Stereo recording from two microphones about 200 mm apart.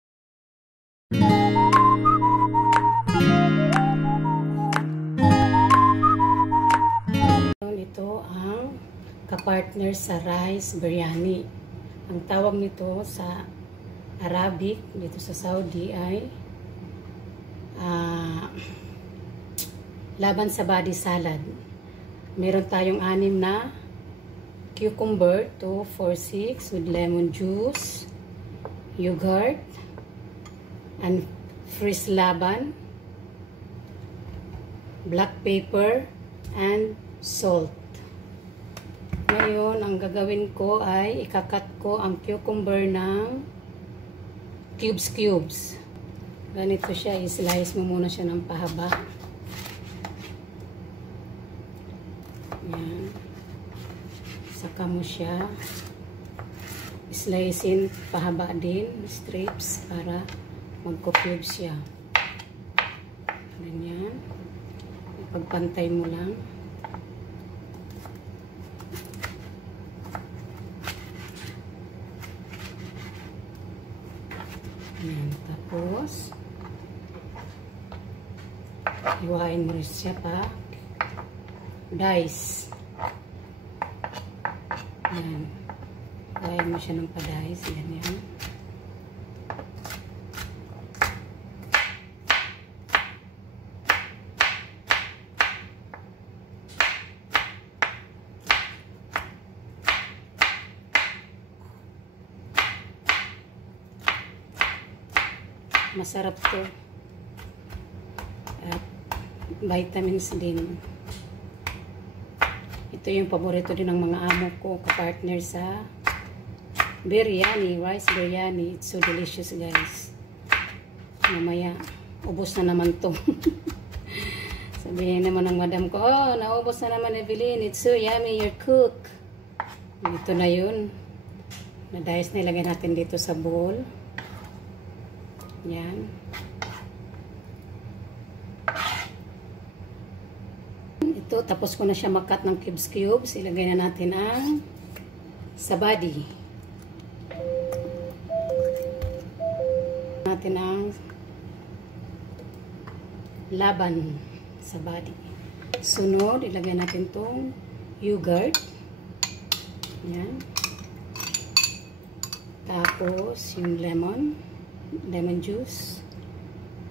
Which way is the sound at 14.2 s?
35° left (ahead or behind).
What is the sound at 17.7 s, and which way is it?
A woman's voice, 30° left (ahead or behind).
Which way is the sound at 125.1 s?
35° left (ahead or behind).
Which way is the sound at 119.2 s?
35° left (ahead or behind).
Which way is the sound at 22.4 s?
30° left (ahead or behind).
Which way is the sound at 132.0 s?
35° left (ahead or behind).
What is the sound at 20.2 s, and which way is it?
A woman's voice, 30° left (ahead or behind).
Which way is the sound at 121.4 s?
35° left (ahead or behind).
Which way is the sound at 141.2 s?
35° left (ahead or behind).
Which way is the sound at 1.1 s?
Centre (ahead or behind).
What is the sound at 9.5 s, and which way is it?
A woman's voice, 30° left (ahead or behind).